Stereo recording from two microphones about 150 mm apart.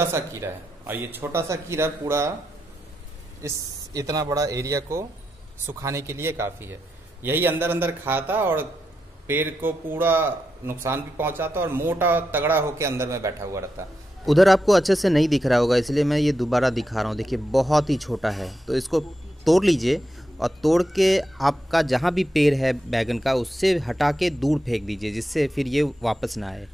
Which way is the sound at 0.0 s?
20° right (ahead or behind).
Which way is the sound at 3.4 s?
25° right (ahead or behind).